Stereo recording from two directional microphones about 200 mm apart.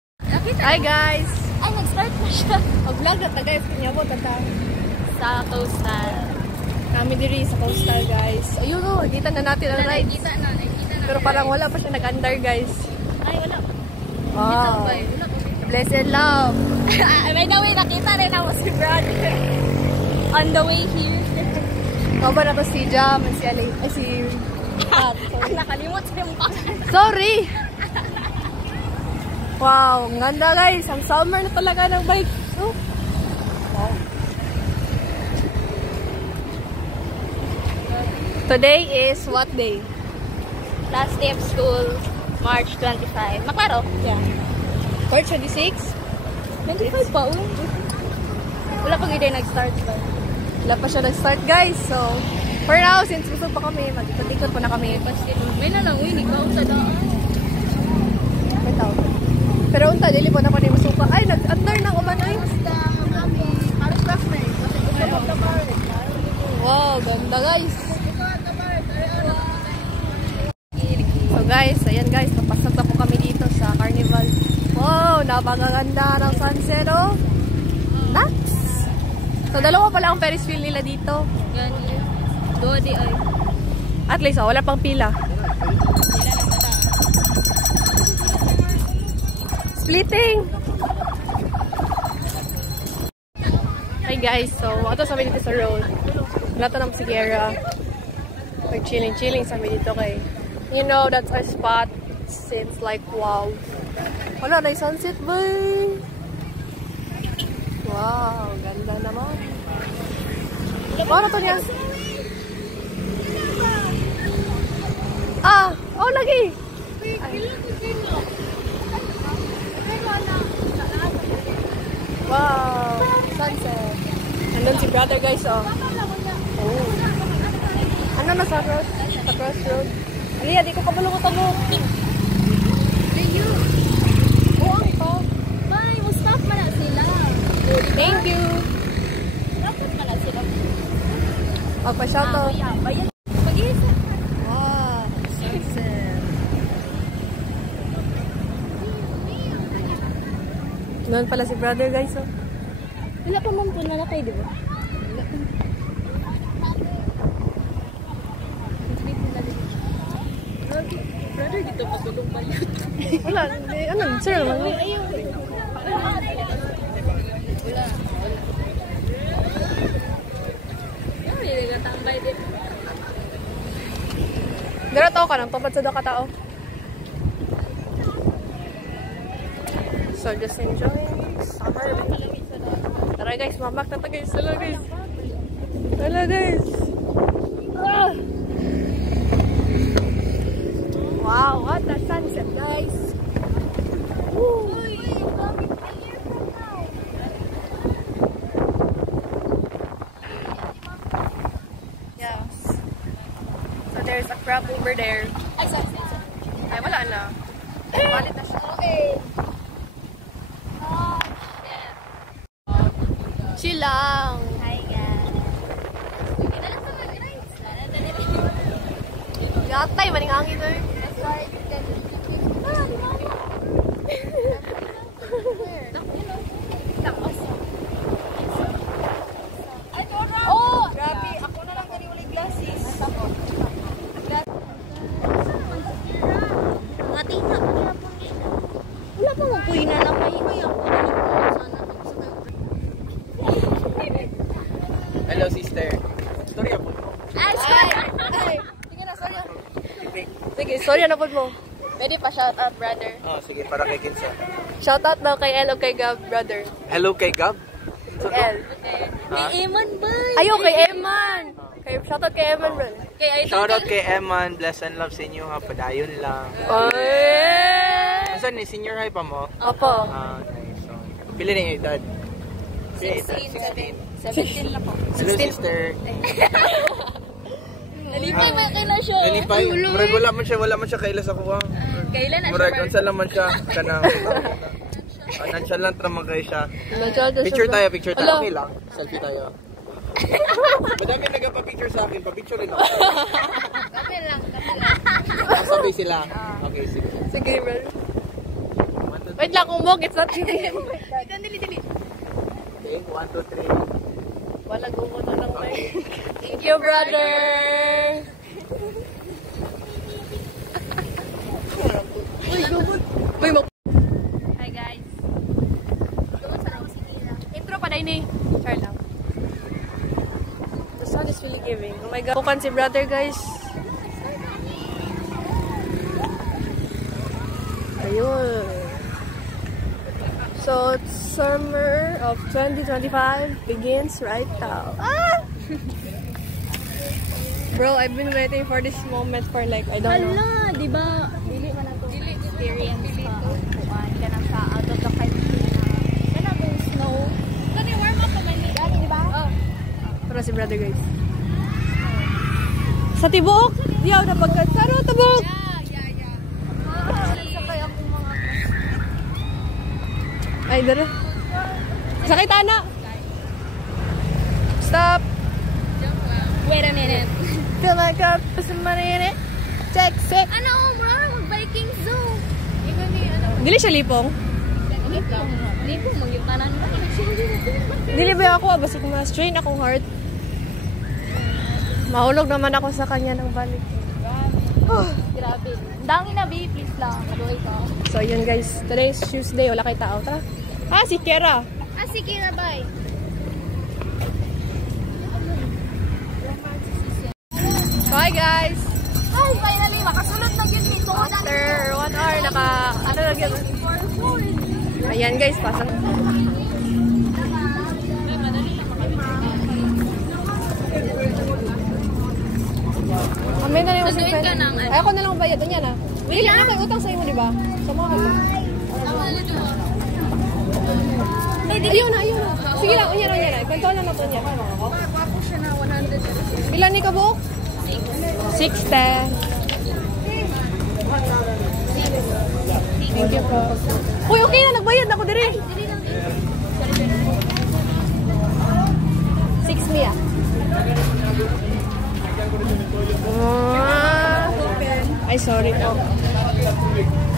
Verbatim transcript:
Hi guys! Ay, nag-start na siya. Mag-vlog na ta guys. Kanyabot na ta. Sa Coastal. Kami diri sa Coastal guys. Ayun o, kita na natin ang rides. Nakita na, nakita na. Pero parang wala pa siya nag-under guys. Ay, wala. Wow. Bless and love. By the way, nakita rin ako si Brad. On the way here. Ako ba na to si Jam and si Alay. Ay, si... Ah, nakalimot sa yung pangalan. Sorry! Wow, ang ganda guys. Ang summer na talaga ng bike. Oh. Wow. Today is what day? Last day of school, March twenty-five. Maklaro? Yeah. March twenty-six? twenty-five pa ulit. Wala pag hindi nag-start ba? Wala pa siya nag-start guys. So, for now, since gusto pa kami, mag-ikot-ikot pa na kami. May na lang, uy, ikaw sa daan. Bitaw. Pero unta, dili po na pa na yung masuka. Ay, nag-under na umanoy. Wow, ganda guys. So guys, ayan guys, napasat na po kami dito sa Carnival. Wow, napakaganda ng sunset, oh. Nuts! So dalawa pala ang Ferris wheel nila dito. Yan, do di ay. At least, oh, wala pang pila. Splitting! Hi guys, so ato sa dito sa road. Wala to ng Sigera. Like chilling, chilling sa dito kay. You know, that's our spot. Since like, wow. Wala na yung sunset, boy! Wow, ganda naman. Paano to niya? Ah! Oh, lagi! Wow! Sunset! Andun si brother guys, oh. Oh. Ano na sa cross? Sa crossroad? Aliyah, di ko kabalo ko tabo. Layo! Buang ko. Bye! Mustap man na sila. Thank you! Dapat man na sila. Pagpa-shoutout. Pag-iisa. Wow! Sunset! Noon pala si brother guys, oh. Wala pa mong puna na kayo, di ba? Wala pa. Brother, dito matulong ba yun? Wala, ano, sir, wala. Wala, wala. Ay, nagtatambay din. Dara tao ka nang tupad sa doon katao. So, just enjoy summer. Tara guys, mamak na guys. Hello guys. Hello guys. Ah! Wow, what a sunset guys. Woo. Yes. So there's a crab over there. Ay, sorry, sorry. Ay, wala na. Malit na siya. Okay. Chill lang. Hi guys. Gatay, maning hangin na eh. Ay, Dora! Oh! Grabe, ako na lang kani ulit glasses. Mga tingnan, wala pa nga. Wala pa nga kuy na lang. May ako na lang. Hello, sister. Sorry na po. Ay, sorry. Ay, sige na, sorry. Sige, sorry na po mo. Pwede pa shout out, brother. Oh, sige, para kay Kinsa. Shout out daw kay L o kay Gab, brother. Hello kay Gab? L. Kay Eman ba? Ayo, kay Eman. Kay shout out kay Eman, bro. Kay shout out kay Eman. Bless and love sa inyo ha. Padayon lang. Oy! Saan ni senior high pa mo? Opo. Ah, nice. So, pili na yung edad? sixteen. seventeen na po. Hello, sister. Nalipay ba kaila siya? Nalipay. Murag wala man siya, wala man siya kaila sa kuha. Kaila na siya. Murag unsa laman siya kanang. Financial lang tramang kayo siya. Picture tayo, picture tayo. Okay lang. Selfie tayo. Madami nagpa-picture sa akin, pa-picture rin ako. Kami lang, kami lang. Sabay sila. Okay, sige. Sige, bro. Wait lang, kumog, it's not chicken. Dili, dili. Okay, one, two, three. Wala gumo na lang ba. Thank you, brother! Uy, mo. Hi, guys. Intro pa na ini. Char lang. The sun is really giving. Oh my God. Bukan si brother, guys. Ayun. So, summer of twenty twenty-five begins right now. Ah! Bro, I've been waiting for this moment for like, I don't know. Hala, di ba? Dili man ato. Dili experience pa. Kuan ka na sa out of the country. Kana ba yung snow? Kani warm up pa man ni. Dali, di ba? Oh. Pero si brother, guys. Sa Tibok? Diyaw na pagkansaro, Tibok! Yeah, yeah, yeah. Ah, sakay ako mga... Ay, dara. Sakay tana. Stop. Wait a minute. Feel like up sa manene. Check, check. Ano, bro? Mag-biking zoo. Dili siya lipong? Lipong, mag-yutanan ba? Dili ba ako? Basta kung ma-strain akong heart. Mahulog naman ako sa kanya ng balik. Oh. Grabe. Dangi na, babe. Please lang. Kaluhay ka. So, yun guys. Today is Tuesday. Wala kayo tao. Tara. Ah, si Kera. Ah, si Kera, bye. So, hi guys. Hi, finally. Makasunod na yun dito. After one hour, naka... Ano na yun? Ayan guys. Pasang... Kami na lang yung ka nang, ay, ako na lang bayad. Doon yan ah. Hindi lang may utang sa'yo mo, diba? Sa mga ka. Ayun na, ayun na. Sige lang, unyan, unyan na. Kwento lang na po niya. Papo siya na one hundred. Bilan ni Kabuk? six ten. Thank you po. Uy, okay na. Nagbayad na ako dire. six mia. Ah, ay, sorry po.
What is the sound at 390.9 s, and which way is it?
Speech, 35° left (ahead or behind).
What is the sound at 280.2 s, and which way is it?
Speech, 5° left (ahead or behind).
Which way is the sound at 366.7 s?
40° right (ahead or behind).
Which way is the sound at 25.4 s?
10° left (ahead or behind).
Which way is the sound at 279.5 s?
25° left (ahead or behind).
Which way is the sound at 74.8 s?
10° right (ahead or behind).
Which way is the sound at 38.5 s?
10° right (ahead or behind).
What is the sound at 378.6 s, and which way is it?
Speech, 30° left (ahead or behind).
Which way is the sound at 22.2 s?
10° right (ahead or behind).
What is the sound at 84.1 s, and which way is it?
Speech, 5° right (ahead or behind).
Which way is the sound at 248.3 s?
40° right (ahead or behind).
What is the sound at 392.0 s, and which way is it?
Speech, 40° right (ahead or behind).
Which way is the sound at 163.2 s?
5° right (ahead or behind).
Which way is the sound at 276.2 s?
50° right (ahead or behind).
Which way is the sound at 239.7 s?
55° left (ahead or behind).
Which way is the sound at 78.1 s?
15° right (ahead or behind).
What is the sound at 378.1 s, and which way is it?
Speech, 15° left (ahead or behind).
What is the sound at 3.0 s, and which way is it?
Speech, 30° left (ahead or behind).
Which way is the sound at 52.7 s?
5° left (ahead or behind).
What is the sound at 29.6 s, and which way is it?
A woman's voice, 10° left (ahead or behind).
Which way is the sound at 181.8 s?
35° left (ahead or behind).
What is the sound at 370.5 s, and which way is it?
Vehicle, 45° right (ahead or behind).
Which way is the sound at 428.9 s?
15° left (ahead or behind).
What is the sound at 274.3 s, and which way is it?
Speech, 25° left (ahead or behind).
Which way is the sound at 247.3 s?
55° right (ahead or behind).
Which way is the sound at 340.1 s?
55° right (ahead or behind).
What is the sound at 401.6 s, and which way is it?
Music, centre (ahead or behind).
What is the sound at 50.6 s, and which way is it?
Speech, 20° right (ahead or behind).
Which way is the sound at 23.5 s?
15° right (ahead or behind).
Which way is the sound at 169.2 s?
55° right (ahead or behind).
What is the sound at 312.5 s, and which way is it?
Speech, 55° right (ahead or behind).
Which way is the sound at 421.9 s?
25° right (ahead or behind).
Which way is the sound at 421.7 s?
35° right (ahead or behind).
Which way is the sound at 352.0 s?
Centre (ahead or behind).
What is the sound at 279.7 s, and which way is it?
Speech, 50° left (ahead or behind).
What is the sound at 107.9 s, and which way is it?
Speech, 20° right (ahead or behind).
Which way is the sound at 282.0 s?
55° right (ahead or behind).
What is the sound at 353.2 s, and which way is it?
Speech, 30° left (ahead or behind).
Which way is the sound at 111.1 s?
15° right (ahead or behind).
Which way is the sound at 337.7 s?
45° right (ahead or behind).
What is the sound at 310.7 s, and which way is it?
Vehicle, 50° right (ahead or behind).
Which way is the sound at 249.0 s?
15° right (ahead or behind).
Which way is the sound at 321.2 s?
20° left (ahead or behind).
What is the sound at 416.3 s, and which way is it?
Speech, 35° right (ahead or behind).